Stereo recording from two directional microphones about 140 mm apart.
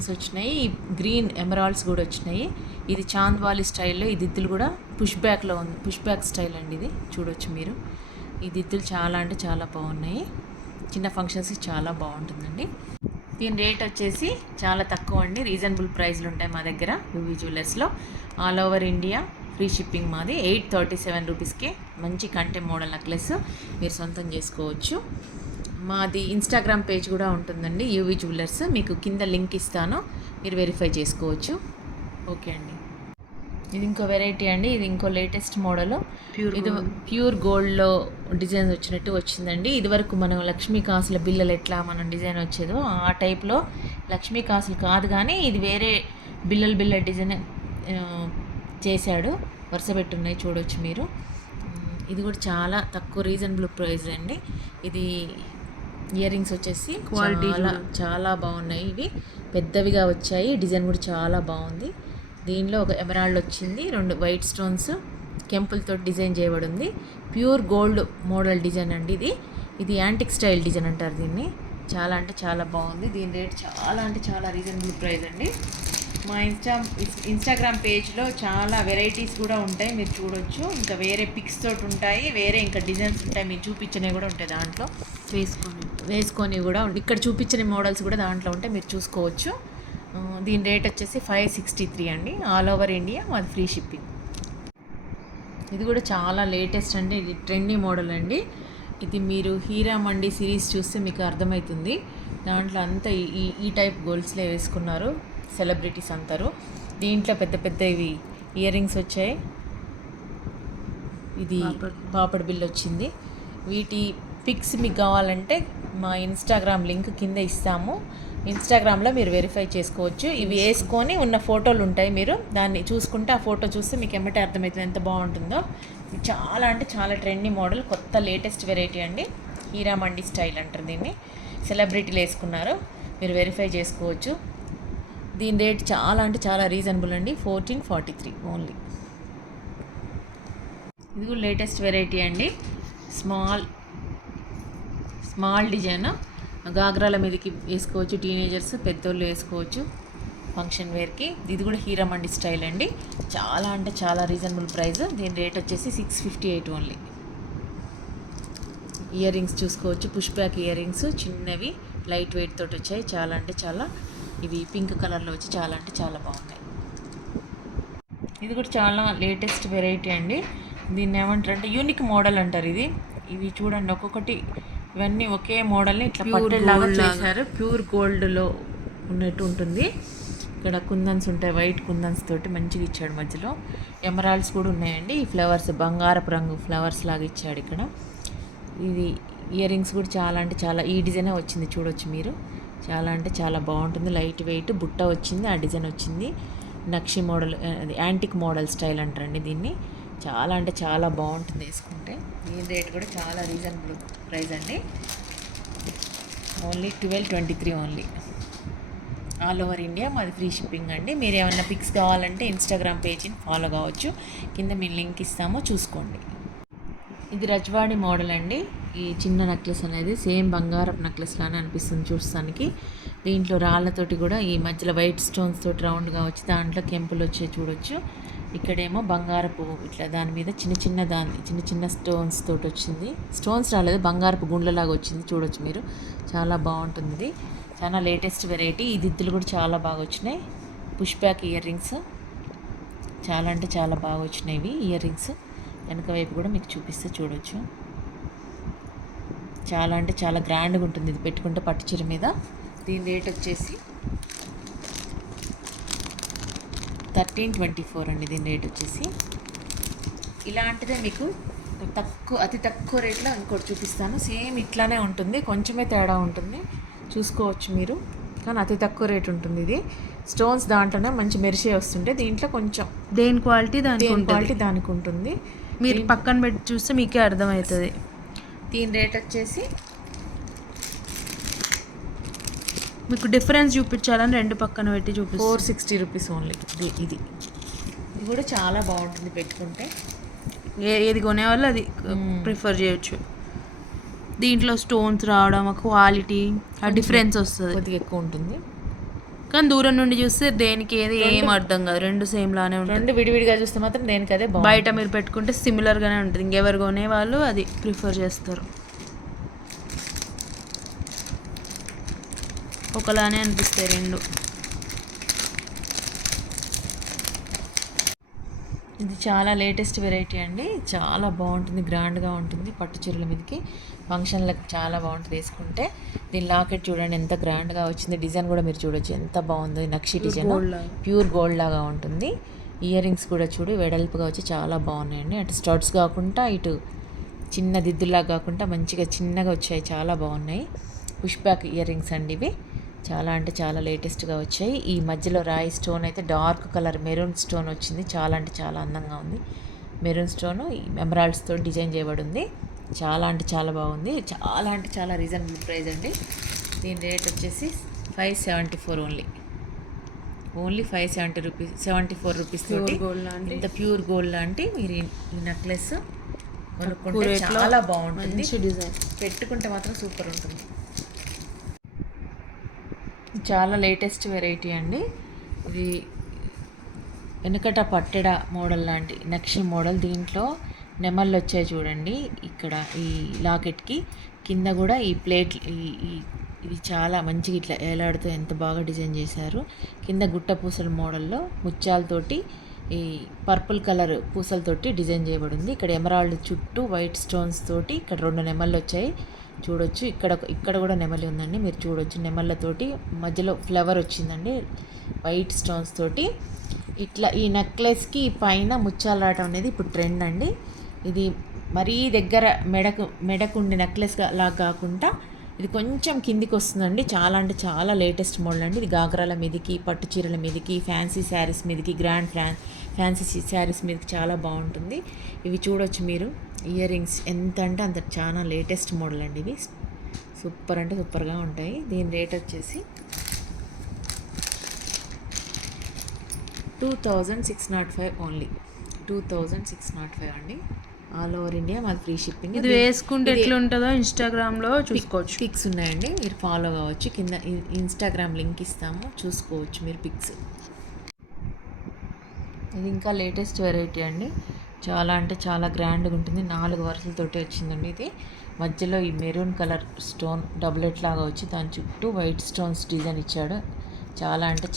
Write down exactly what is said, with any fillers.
వచ్చినాయి, green emeralds కూడా వచ్చినాయి. ఇది చాంద్వాలి స్టైల్లో. ఈ దిద్దులు కూడా పుష్ బ్యాక్లో ఉంది, పుష్ బ్యాక్ స్టైల్ అండి ఇది, చూడొచ్చు మీరు. ఈ దిద్దులు చాలా అంటే చాలా బాగున్నాయి, చిన్న ఫంక్షన్స్కి చాలా బాగుంటుందండి. దీని రేట్ వచ్చేసి చాలా తక్కువ అండి, రీజనబుల్ ప్రైస్లు ఉంటాయి మా దగ్గర UV జ్యువెలర్స్లో. All over India free shipping మాది. ఎయిట్ థర్టీ సెవెన్ రూపీస్కి మంచి కంటె మోడల్ నెక్లెస్ మీరు సొంతం చేసుకోవచ్చు. మాది ఇన్స్టాగ్రామ్ పేజ్ కూడా ఉంటుందండి, యూవీ జ్యువెలర్స్. మీకు కింద లింక్ ఇస్తాను, మీరు వెరిఫై చేసుకోవచ్చు. ఓకే అండి. ఇది ఇంకో వెరైటీ అండి, ఇది ఇంకో లేటెస్ట్ మోడల్. ప్యూర్ ఇది ప్యూర్ గోల్డ్లో డిజైన్ వచ్చినట్టు వచ్చిందండి. ఇదివరకు మనం లక్ష్మీ కాసుల బిల్లలు ఎట్లా మనం డిజైన్ వచ్చేదో ఆ టైప్లో లక్ష్మీ కాసులు కాదు, కానీ ఇది వేరే బిల్లలు బిల్ల డిజైన్ చేశాడు. వరుస పెట్టున్నాయి చూడవచ్చు మీరు. ఇది కూడా చాలా తక్కువ రీజనబుల్ ప్రైస్ అండి. ఇది ఇయర్ రింగ్స్ వచ్చేసి చాలా చాలా బాగున్నాయి. ఇవి పెద్దవిగా వచ్చాయి, డిజైన్ కూడా చాలా బాగుంది. దీనిలో ఒక ఎమరాల్డ్ వచ్చింది, రెండు వైట్ స్టోన్స్ కెంపులతో డిజైన్ చేయబడి ఉంది. ప్యూర్ గోల్డ్ మోడల్ డిజైన్ అండి ఇది. ఇది యాంటిక్ స్టైల్ డిజైన్ అంటారు దీన్ని. చాలా అంటే చాలా బాగుంది. దీని రేట్ చాలా అంటే చాలా రీజనబుల్ ప్రైస్ అండి. మా ఇన్స్టా ఇన్స్టాగ్రామ్ పేజ్లో చాలా వెరైటీస్ కూడా ఉంటాయి, మీరు చూడొచ్చు. ఇంకా వేరే పిక్స్ తోటి ఉంటాయి, వేరే ఇంకా డిజైన్స్ ఉంటాయి, మీరు చూపించినవి కూడా ఉంటాయి దాంట్లో. వేసుకొని వేసుకొని కూడా ఇక్కడ చూపించిన మోడల్స్ కూడా దాంట్లో ఉంటాయి, మీరు చూసుకోవచ్చు. దీని రేట్ వచ్చేసి ఫైవ్ సిక్స్టీ త్రీ అండి. ఆల్ ఓవర్ ఇండియా మాది ఫ్రీ షిప్పింగ్. ఇది కూడా చాలా లేటెస్ట్ అండి, ఇది ట్రెండీ మోడల్ అండి. ఇది మీరు హీరా మండి సిరీస్ చూస్తే మీకు అర్థమవుతుంది. దాంట్లో అంతా ఈ ఈ టైప్ గోల్డ్స్లో వేసుకున్నారు సెలబ్రిటీస్ అంటారు. దీంట్లో పెద్ద పెద్ద ఇవి ఇయర్ రింగ్స్ వచ్చాయి. ఇది పాపడ్ బిల్ వచ్చింది. వీటి పిక్స్ మీకు కావాలంటే మా ఇన్స్టాగ్రామ్ లింక్ కింద ఇస్తాము, ఇన్స్టాగ్రామ్లో మీరు వెరిఫై చేసుకోవచ్చు. ఇవి వేసుకొని ఉన్న ఫోటోలు ఉంటాయి, మీరు దాన్ని చూసుకుంటే ఆ ఫోటో చూస్తే మీకు ఎమ్మటే అర్థమవుతుంది ఎంత బాగుంటుందో. చాలా అంటే చాలా ట్రెండీ మోడల్, కొత్త లేటెస్ట్ వెరైటీ అండి. హీరా మండి స్టైల్ అంటారు దీన్ని, సెలబ్రిటీలు వేసుకున్నారు, మీరు వెరిఫై చేసుకోవచ్చు. దీని రేట్ చాలా అంటే చాలా రీజనబుల్ అండి, ఫోర్టీన్ ఫార్టీ త్రీ ఓన్లీ. ఇది కూడా లేటెస్ట్ వెరైటీ అండి. స్మాల్ స్మాల్ డిజైన్ గాగ్రాల మీదకి వేసుకోవచ్చు, టీనేజర్స్ పెద్దోళ్ళు వేసుకోవచ్చు ఫంక్షన్ వేర్కి. ఇది కూడా హీరా మండి స్టైల్ అండి. చాలా అంటే చాలా రీజనబుల్ ప్రైస్. దీని రేట్ వచ్చేసి six fifty eight only. Ear rings చూసుకోవచ్చు, పుష్ బ్యాక్ ఇయర్ రింగ్స్ చిన్నవి లైట్ వెయిట్ తోటి వచ్చాయి. చాలా అంటే చాలా, ఇవి పింక్ కలర్లో వచ్చి చాలా అంటే చాలా బాగున్నాయి. ఇది కూడా చాలా లేటెస్ట్ వెరైటీ అండి. దీన్ని ఏమంటారు అంటే యూనిక్ మోడల్ అంటారు ఇది. ఇవి చూడండి ఒక్కొక్కటి, ఇవన్నీ ఒకే మోడల్ని ఇట్లా పట్టెలాగా చేశారు. ప్యూర్ గోల్డ్లో ఉన్నట్టు ఉంటుంది. ఇక్కడ కుందన్స్ ఉంటాయి, వైట్ కుందన్స్ తోటి మంచిగా ఇచ్చాడు. మధ్యలో ఎమరాల్డ్స్ కూడా ఉన్నాయండి. ఈ ఫ్లవర్స్ బంగారపు రంగు ఫ్లవర్స్ లాగా ఇచ్చాడు ఇక్కడ. ఇది ఇయర్ రింగ్స్ కూడా చాలా అంటే చాలా, ఈ డిజైనే వచ్చింది చూడొచ్చు మీరు. చాలా అంటే చాలా బాగుంటుంది, లైట్ వెయిట్ బుట్ట వచ్చింది, ఆ డిజైన్ వచ్చింది. నక్షి మోడల్, అది యాంటిక్ మోడల్ స్టైల్ అంటారండి దీన్ని. చాలా అంటే చాలా బాగుంటుంది వేసుకుంటే. దీని రేట్ కూడా చాలా రీజనబుల్ ప్రైస్ అండి, only twelve twenty three only. All over India మాది ఫ్రీ షిప్పింగ్ అండి. మీరు ఏమైనా పిక్స్ కావాలంటే ఇన్స్టాగ్రామ్ పేజీని ఫాలో కావచ్చు, కింద మేము లింక్ ఇస్తామో చూసుకోండి. ఇది రజ్వాడి మోడల్ అండి. ఈ చిన్న నెక్లెస్ అనేది సేమ్ బంగారపు నెక్లెస్ లానే అనిపిస్తుంది చూస్తానికి. దీంట్లో రాళ్ళతోటి కూడా ఈ మధ్యలో వైట్ స్టోన్స్ తోటి రౌండ్గా వచ్చి దాంట్లో కెంపులు వచ్చే చూడొచ్చు. ఇక్కడేమో బంగారపు ఇట్లా దాని మీద చిన్న చిన్న దాని చిన్న చిన్న స్టోన్స్ తోటి వచ్చింది. స్టోన్స్ రాలేదు, బంగారపు గుండ్లలాగా వచ్చింది చూడొచ్చు మీరు. చాలా బాగుంటుంది, చాలా లేటెస్ట్ వెరైటీ. ఈ దిద్దులు కూడా చాలా బాగా వచ్చినాయి. పుష్ బ్యాక్ ఇయర్ రింగ్స్ చాలా అంటే చాలా బాగా వచ్చినాయి ఇవి ఇయర్ రింగ్స్. వెనక వైపు కూడా మీకు చూపిస్తే చూడొచ్చు. చాలా అంటే చాలా గ్రాండ్గా ఉంటుంది ఇది పెట్టుకుంటే పట్టు చీర మీద. దీని రేట్ వచ్చేసి థర్టీన్ ట్వంటీ ఫోర్ అండి. దీని రేట్ వచ్చేసి ఇలాంటిదే మీకు తక్కువ అతి తక్కువ రేట్లో ఇంకోటి చూపిస్తాను. సేమ్ ఇట్లానే ఉంటుంది, కొంచెమే తేడా ఉంటుంది, చూసుకోవచ్చు మీరు. కానీ అతి తక్కువ రేట్ ఉంటుంది ఇది. స్టోన్స్ దాంట్లోనే మంచి మెరిసే వస్తుంటే దీంట్లో కొంచెం దేని క్వాలిటీ దాని క్వాలిటీ దానికి ఉంటుంది. మీరు పక్కన పెట్టి చూస్తే మీకే అర్థమవుతుంది. దీని రేట్ వచ్చేసి మీకు డిఫరెన్స్ చూపించాలని రెండు పక్కన పెట్టి చూపి ఫోర్ సిక్స్టీ రూపీస్ ఓన్లీ. ఇది ఇది ఇది కూడా చాలా బాగుంటుంది పెట్టుకుంటే. ఏ ఏది కొనేవాళ్ళు అది ప్రిఫర్ చేయొచ్చు. దీంట్లో స్టోన్స్ రావడం, క్వాలిటీ, ఆ డిఫరెన్స్ వస్తుంది, కొద్దిగా ఎక్కువ ఉంటుంది. కానీ దూరం నుండి చూస్తే దేనికి ఏది ఏం అర్థం కాదు, రెండు సేమ్ లానే ఉంటుంది. రెండు విడివిడిగా చూస్తే మాత్రం దేనికి అదే బాగుంటుంది. బయట మీరు పెట్టుకుంటే సిమిలర్గానే ఉంటుంది, ఇంకెవరు కొనేవాళ్ళు అది ప్రిఫర్ చేస్తారు. ఒకలానే అనిపిస్తాయి రెండు. ఇది చాలా లేటెస్ట్ వెరైటీ అండి, చాలా బాగుంటుంది, గ్రాండ్గా ఉంటుంది. పట్టు చీరల మీదకి ఫంక్షన్లకు చాలా బాగుంటుంది వేసుకుంటే. దీని లాకెట్ చూడండి ఎంత గ్రాండ్గా వచ్చింది. డిజైన్ కూడా మీరు చూడొచ్చు ఎంత బాగుందో. నక్షి డిజైన్ ప్యూర్ గోల్డ్ లాగా ఉంటుంది. ఇయర్ రింగ్స్ కూడా చూడు వెడల్పుగా వచ్చి చాలా బాగున్నాయండి. అటు స్టడ్స్ కాకుండా ఇటు చిన్న దిద్దులాగా కాకుండా మంచిగా చిన్నగా వచ్చాయి, చాలా బాగున్నాయి. పుష్ బ్యాక్ ఇయర్ రింగ్స్ అండి ఇవి. చాలా అంటే చాలా లేటెస్ట్గా వచ్చాయి. ఈ మధ్యలో రాయి స్టోన్ అయితే డార్క్ కలర్ మెరూన్ స్టోన్ వచ్చింది, చాలా అంటే చాలా అందంగా ఉంది. మెరూన్ స్టోన్ ఎమరాల్డ్స్తో డిజైన్ చేయబడి ఉంది. చాలా అంటే చాలా బాగుంది. చాలా అంటే చాలా రీజనబుల్ ప్రైస్ అండి. దీని రేట్ వచ్చేసి five seventy four only only five seventy rupees seventy four rupees తోటి ఇంత ప్యూర్ గోల్డ్ లాంటి మీరు ఈ నెక్లెస్ కొనుక్కుంటే చాలా బాగుంటుంది. డిజైన్ పెట్టుకుంటే మాత్రం సూపర్ ఉంటుంది. చాలా లేటెస్ట్ వెరైటీ అండి ఇది. వెనకట పట్టెడ మోడల్ లాంటి నక్షి మోడల్. దీంట్లో నెమళ్ళు వచ్చాయి చూడండి ఇక్కడ ఈ లాకెట్కి. కింద కూడా ఈ ప్లేట్ ఈ ఇది చాలా మంచిగా ఇట్లా ఏలాడుతూ ఎంత బాగా డిజైన్ చేశారు. కింద గుట్ట పూసల మోడల్లో ముత్యాలతోటి ఈ పర్పుల్ కలర్ పూసలతోటి డిజైన్ చేయబడింది. ఇక్కడ ఎమరాల్డ్ చుట్టూ వైట్ స్టోన్స్ తోటి ఇక్కడ రెండు నెమళ్ళు వచ్చాయి చూడొచ్చు. ఇక్కడ ఇక్కడ కూడా నెమలి ఉందండి, మీరు చూడొచ్చు. నెమళ్ళతోటి మధ్యలో ఫ్లవర్ వచ్చిందండి వైట్ స్టోన్స్ తోటి. ఇట్లా ఈ నెక్లెస్కి పైన ముత్యాలు రావటం అనేది ఇప్పుడు ట్రెండ్ అండి. ఇది మరీ దగ్గర మెడకు మెడకు ఉండే నెక్లెస్ లాగా కాకుండా ఇది కొంచెం కిందికి వస్తుందండి. చాలా అంటే చాలా లేటెస్ట్ మోడల్ అండి. ఇది గాగ్రాల మీదకి, పట్టు చీరల మీదకి, ఫ్యాన్సీ శారీస్ మీదకి, గ్రాండ్ ఫ్యాన్ ఫ్యాన్సీ శారీస్ మీదకి చాలా బాగుంటుంది. ఇవి చూడొచ్చు మీరు. ఇయర్ రింగ్స్ ఎంత అంటే అంత చాలా లేటెస్ట్ మోడల్ అండి ఇవి. సూపర్ అంటే సూపర్గా ఉంటాయి. దీని రేట్ వచ్చేసి two thousand six not five only two thousand six not five అండి. ఆల్ ఓవర్ ఇండియా మాది ఫ్రీ షిప్పింగ్. ఇది వేసుకుంటే ఎట్లా ఉంటుందో ఇన్స్టాగ్రామ్లో చూసుకోవచ్చు. పిక్స్ ఉన్నాయండి, మీరు ఫాలో కావచ్చు. కింద ఇన్స్టాగ్రామ్ లింక్ ఇస్తాము, చూసుకోవచ్చు మీరు పిక్స్. ఇది ఇంకా లేటెస్ట్ వెరైటీ అండి. చాలా అంటే చాలా గ్రాండ్గా ఉంటుంది. నాలుగు వరుసలతోటి వచ్చిందండి ఇది. మధ్యలో ఈ మెరూన్ కలర్ స్టోన్ డబులెట్ లాగా వచ్చి దాని చుట్టూ వైట్ స్టోన్స్ డిజైన్ ఇచ్చాడు. చాలా అంటే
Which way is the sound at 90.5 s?
55° right (ahead or behind).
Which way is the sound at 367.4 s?
90° right.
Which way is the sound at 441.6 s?
50° right (ahead or behind).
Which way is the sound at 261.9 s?
90° right.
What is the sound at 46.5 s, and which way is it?
A woman's voice, 45° right (ahead or behind).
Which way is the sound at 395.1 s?
35° right (ahead or behind).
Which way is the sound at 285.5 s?
45° right (ahead or behind).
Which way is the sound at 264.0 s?
65° right (ahead or behind).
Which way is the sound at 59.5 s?
35° right (ahead or behind).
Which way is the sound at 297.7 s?
45° right (ahead or behind).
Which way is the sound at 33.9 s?
40° right (ahead or behind).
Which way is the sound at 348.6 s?
35° right (ahead or behind).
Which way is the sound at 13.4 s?
50° right (ahead or behind).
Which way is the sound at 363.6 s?
70° right (ahead or behind).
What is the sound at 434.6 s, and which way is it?
Crushing, 90° right.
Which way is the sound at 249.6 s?
50° right (ahead or behind).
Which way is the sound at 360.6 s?
70° right (ahead or behind).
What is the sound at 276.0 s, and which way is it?
Speech, 10° left (ahead or behind).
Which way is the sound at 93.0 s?
50° right (ahead or behind).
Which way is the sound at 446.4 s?
55° right (ahead or behind).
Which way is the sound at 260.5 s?
70° right (ahead or behind).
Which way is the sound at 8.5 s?
45° right (ahead or behind).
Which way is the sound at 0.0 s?
40° right (ahead or behind).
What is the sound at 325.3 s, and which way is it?
A woman's voice, 40° right (ahead or behind).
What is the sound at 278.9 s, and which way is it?
A woman's voice, 90° right.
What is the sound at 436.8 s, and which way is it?
Speech, 55° right (ahead or behind).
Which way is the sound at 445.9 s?
40° right (ahead or behind).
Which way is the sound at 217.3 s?
40° right (ahead or behind).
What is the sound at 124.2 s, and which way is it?
A woman's voice, 60° right (ahead or behind).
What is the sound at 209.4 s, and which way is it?
A woman's voice, 65° right (ahead or behind).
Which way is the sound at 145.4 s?
50° right (ahead or behind).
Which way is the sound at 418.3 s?
40° right (ahead or behind).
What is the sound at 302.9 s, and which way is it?
A woman's voice, 55° right (ahead or behind).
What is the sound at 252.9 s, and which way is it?
Speech, 90° right.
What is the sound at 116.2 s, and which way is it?
A woman's voice, 45° right (ahead or behind).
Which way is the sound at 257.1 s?
50° right (ahead or behind).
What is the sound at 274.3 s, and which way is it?
A woman's voice, 50° right (ahead or behind).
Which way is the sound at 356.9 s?
90° right.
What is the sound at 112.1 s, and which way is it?
A woman's voice, 40° right (ahead or behind).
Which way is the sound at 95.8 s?
40° right (ahead or behind).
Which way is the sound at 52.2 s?
35° right (ahead or behind).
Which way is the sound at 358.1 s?
80° right.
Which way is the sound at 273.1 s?
5° left (ahead or behind).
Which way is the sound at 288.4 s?
70° right (ahead or behind).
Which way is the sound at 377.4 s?
40° right (ahead or behind).